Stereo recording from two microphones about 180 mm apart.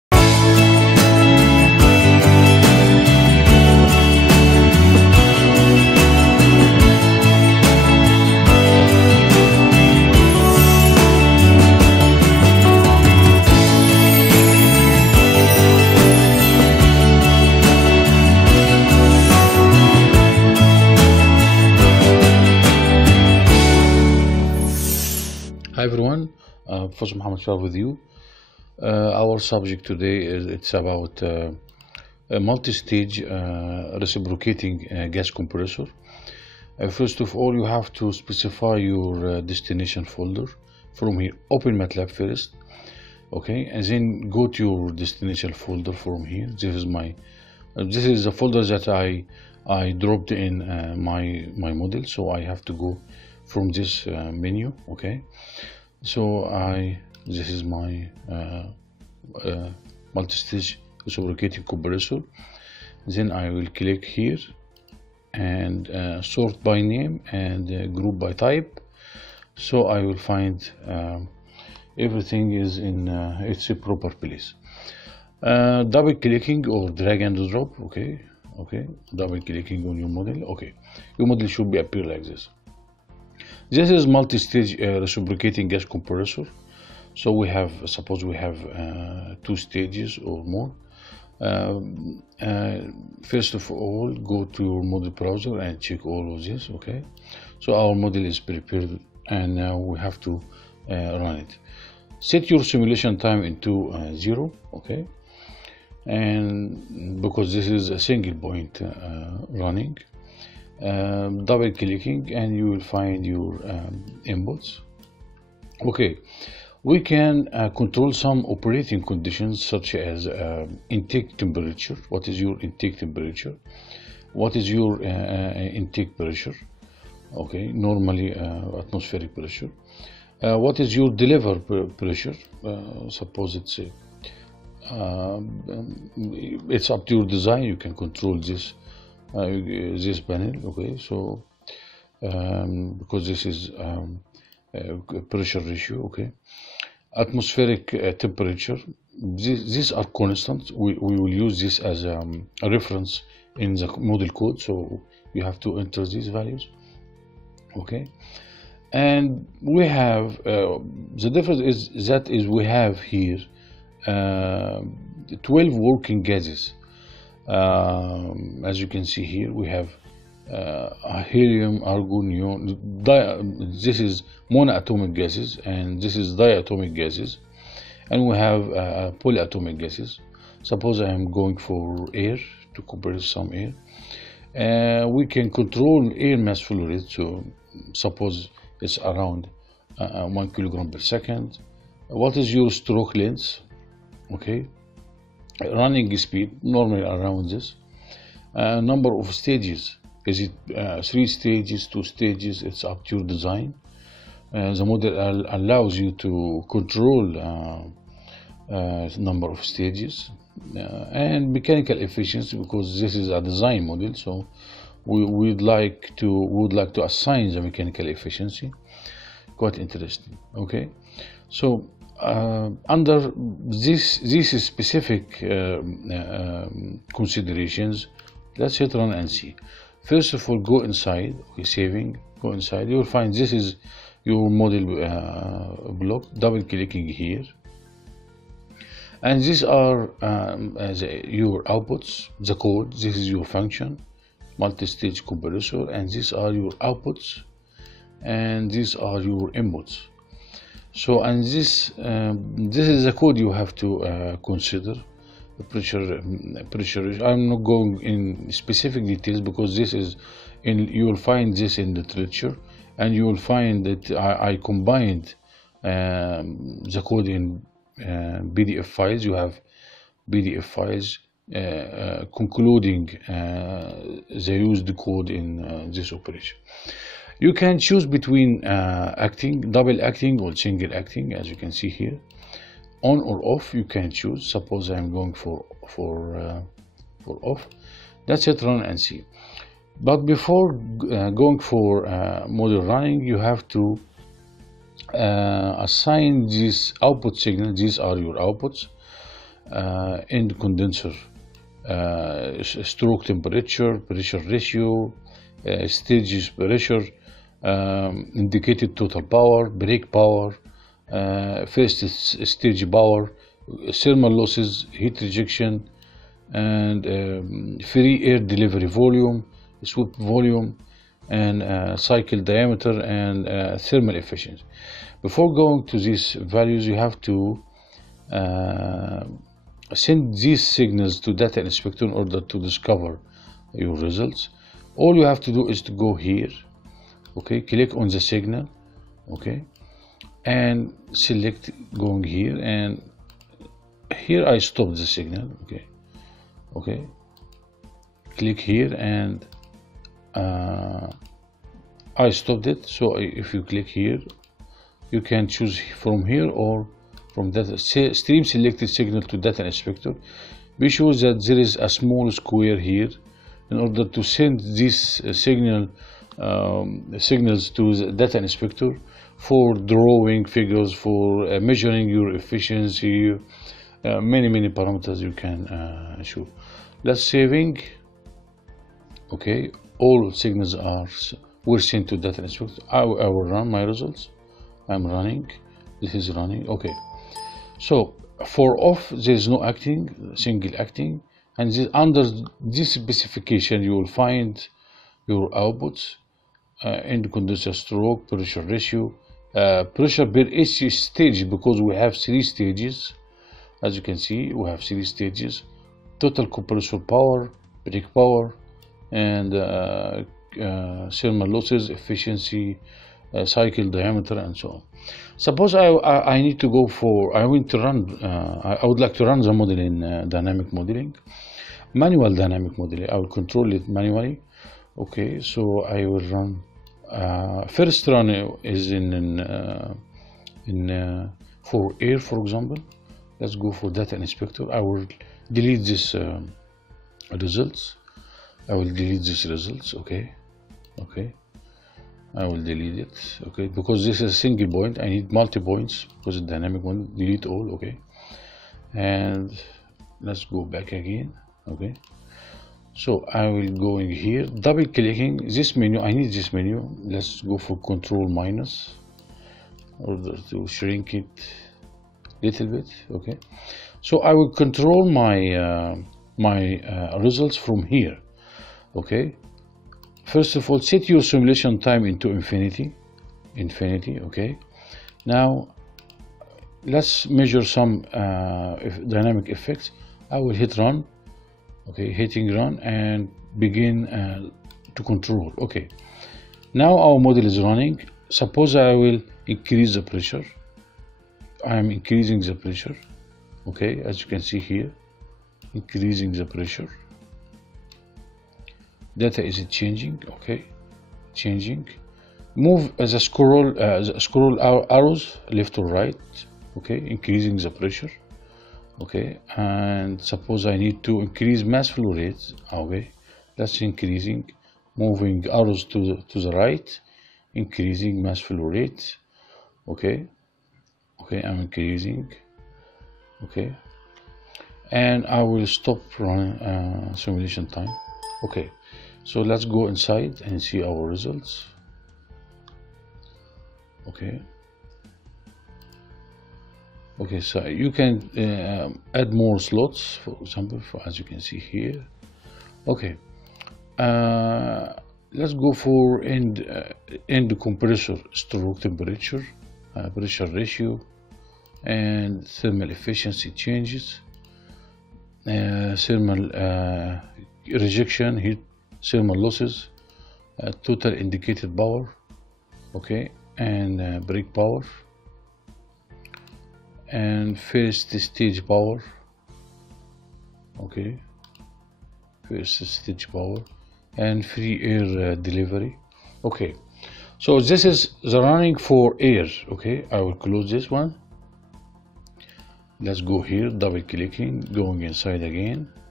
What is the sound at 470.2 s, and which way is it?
Speech, 40° left (ahead or behind).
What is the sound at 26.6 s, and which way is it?
Speech, 35° left (ahead or behind).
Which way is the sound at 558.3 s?
65° left (ahead or behind).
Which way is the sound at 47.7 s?
40° left (ahead or behind).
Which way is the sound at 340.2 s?
40° left (ahead or behind).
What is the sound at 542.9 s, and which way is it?
Speech, 50° left (ahead or behind).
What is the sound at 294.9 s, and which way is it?
Speech, 30° left (ahead or behind).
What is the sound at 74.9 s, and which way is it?
Music, 55° left (ahead or behind).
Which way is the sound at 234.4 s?
35° left (ahead or behind).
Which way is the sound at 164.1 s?
35° left (ahead or behind).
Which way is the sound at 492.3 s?
40° left (ahead or behind).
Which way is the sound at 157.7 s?
35° left (ahead or behind).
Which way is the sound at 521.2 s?
40° left (ahead or behind).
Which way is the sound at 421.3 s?
40° left (ahead or behind).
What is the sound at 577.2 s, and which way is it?
Speech, 35° left (ahead or behind).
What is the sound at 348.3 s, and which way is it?
Speech, 40° left (ahead or behind).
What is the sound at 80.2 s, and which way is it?
Speech, 40° left (ahead or behind).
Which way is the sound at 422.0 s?
45° left (ahead or behind).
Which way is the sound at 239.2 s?
40° left (ahead or behind).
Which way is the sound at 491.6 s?
40° left (ahead or behind).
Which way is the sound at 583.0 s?
45° left (ahead or behind).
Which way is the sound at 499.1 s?
35° left (ahead or behind).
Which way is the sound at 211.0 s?
35° left (ahead or behind).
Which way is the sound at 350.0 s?
40° left (ahead or behind).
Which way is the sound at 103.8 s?
20° left (ahead or behind).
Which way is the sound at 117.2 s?
35° left (ahead or behind).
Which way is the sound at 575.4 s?
40° left (ahead or behind).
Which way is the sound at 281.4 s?
40° left (ahead or behind).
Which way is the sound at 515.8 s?
35° left (ahead or behind).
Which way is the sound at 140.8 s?
30° left (ahead or behind).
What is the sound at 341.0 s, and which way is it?
Speech, 40° left (ahead or behind).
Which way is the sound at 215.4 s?
30° left (ahead or behind).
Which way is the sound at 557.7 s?
45° left (ahead or behind).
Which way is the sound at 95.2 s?
45° left (ahead or behind).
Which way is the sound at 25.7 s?
50° left (ahead or behind).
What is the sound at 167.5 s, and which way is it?
Speech, 35° left (ahead or behind).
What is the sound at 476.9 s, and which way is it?
Speech, 40° left (ahead or behind).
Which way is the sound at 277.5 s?
40° left (ahead or behind).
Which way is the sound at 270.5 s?
40° left (ahead or behind).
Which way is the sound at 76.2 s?
50° left (ahead or behind).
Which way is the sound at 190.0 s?
35° left (ahead or behind).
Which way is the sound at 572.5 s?
45° left (ahead or behind).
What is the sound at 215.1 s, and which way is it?
Speech, 15° left (ahead or behind).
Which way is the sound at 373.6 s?
30° left (ahead or behind).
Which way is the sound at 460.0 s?
45° left (ahead or behind).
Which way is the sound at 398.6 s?
30° left (ahead or behind).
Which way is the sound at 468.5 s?
40° left (ahead or behind).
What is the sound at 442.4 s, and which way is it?
Speech, 45° left (ahead or behind).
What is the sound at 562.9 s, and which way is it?
Speech, 40° left (ahead or behind).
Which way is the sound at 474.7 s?
40° left (ahead or behind).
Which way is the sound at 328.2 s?
35° left (ahead or behind).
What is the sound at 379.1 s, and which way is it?
Speech, 35° left (ahead or behind).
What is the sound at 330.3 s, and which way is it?
Speech, 35° left (ahead or behind).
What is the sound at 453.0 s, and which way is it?
Speech, 45° left (ahead or behind).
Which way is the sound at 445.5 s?
50° left (ahead or behind).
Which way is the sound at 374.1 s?
25° left (ahead or behind).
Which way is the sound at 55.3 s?
40° left (ahead or behind).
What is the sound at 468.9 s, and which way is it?
Music, 40° left (ahead or behind).